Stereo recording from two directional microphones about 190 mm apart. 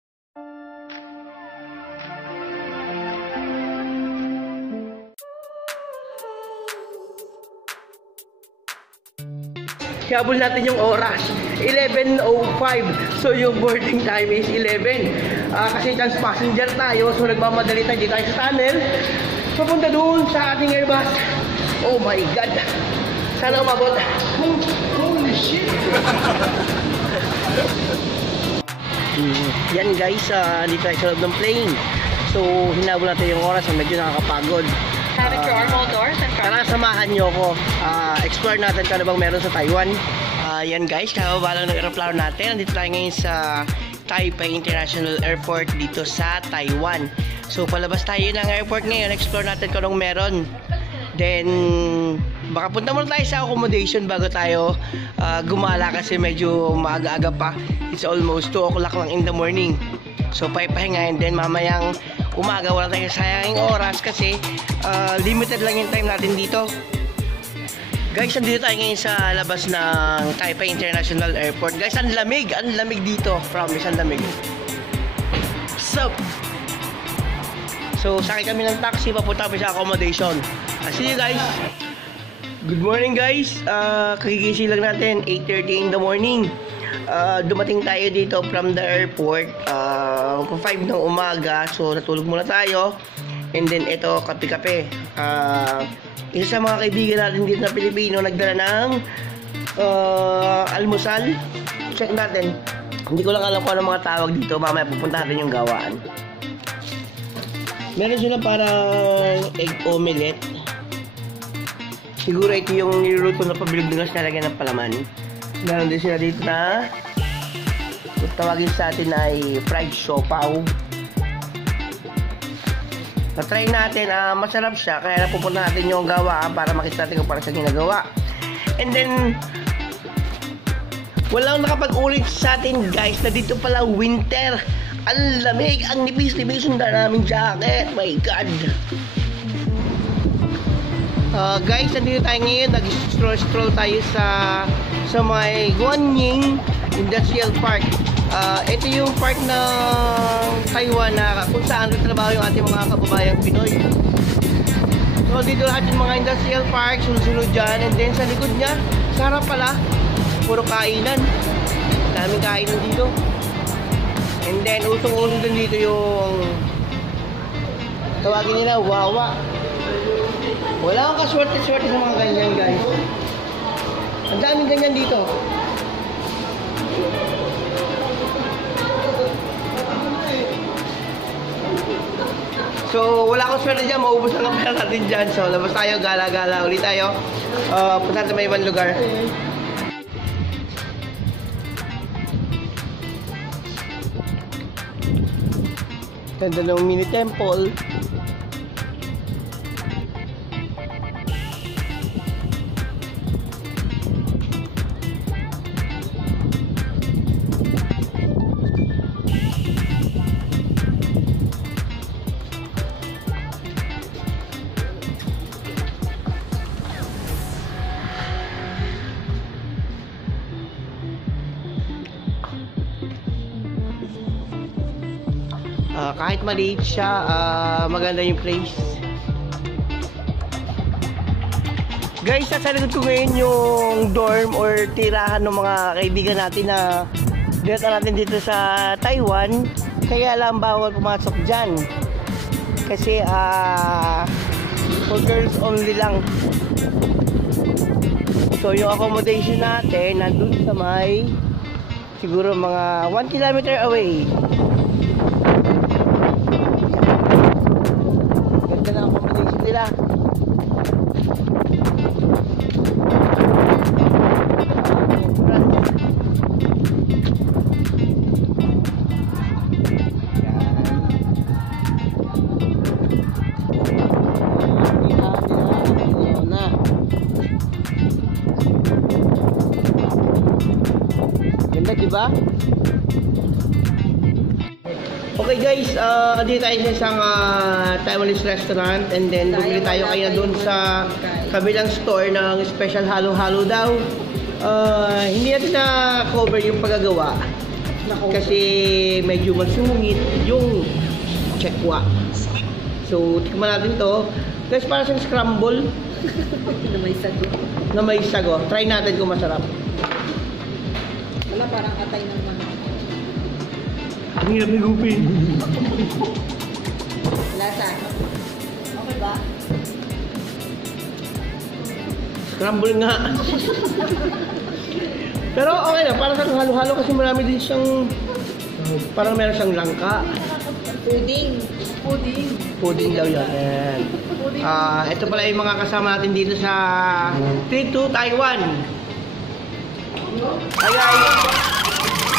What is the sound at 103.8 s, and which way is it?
Speech, 15° left (ahead or behind).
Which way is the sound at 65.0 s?
15° right (ahead or behind).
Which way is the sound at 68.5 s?
Centre (ahead or behind).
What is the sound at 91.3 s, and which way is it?
Speech, 10° left (ahead or behind).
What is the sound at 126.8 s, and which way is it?
Speech, 15° left (ahead or behind).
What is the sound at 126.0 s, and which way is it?
Speech, 15° left (ahead or behind).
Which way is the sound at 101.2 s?
Centre (ahead or behind).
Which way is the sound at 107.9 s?
35° left (ahead or behind).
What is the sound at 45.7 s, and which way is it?
A man's voice, centre (ahead or behind).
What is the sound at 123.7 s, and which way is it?
Speech, 15° left (ahead or behind).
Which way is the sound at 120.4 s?
Centre (ahead or behind).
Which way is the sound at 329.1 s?
Centre (ahead or behind).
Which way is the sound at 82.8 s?
15° left (ahead or behind).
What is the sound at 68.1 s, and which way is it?
A man's voice, centre (ahead or behind).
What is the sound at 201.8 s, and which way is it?
Music, centre (ahead or behind).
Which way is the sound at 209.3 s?
Centre (ahead or behind).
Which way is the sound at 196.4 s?
25° left (ahead or behind).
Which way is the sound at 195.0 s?
Centre (ahead or behind).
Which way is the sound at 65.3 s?
Centre (ahead or behind).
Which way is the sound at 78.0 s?
Centre (ahead or behind).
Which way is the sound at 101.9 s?
15° left (ahead or behind).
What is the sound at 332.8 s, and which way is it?
A man's voice, centre (ahead or behind).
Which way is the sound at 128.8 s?
10° left (ahead or behind).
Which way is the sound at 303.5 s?
5° left (ahead or behind).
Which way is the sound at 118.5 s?
15° left (ahead or behind).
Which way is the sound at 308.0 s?
Centre (ahead or behind).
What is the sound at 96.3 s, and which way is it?
Speech, 15° left (ahead or behind).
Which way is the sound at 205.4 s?
Centre (ahead or behind).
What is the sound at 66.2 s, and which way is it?
A man's voice, centre (ahead or behind).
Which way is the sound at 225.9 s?
Centre (ahead or behind).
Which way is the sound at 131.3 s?
20° left (ahead or behind).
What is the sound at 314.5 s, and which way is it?
Speech, centre (ahead or behind).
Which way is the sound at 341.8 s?
Centre (ahead or behind).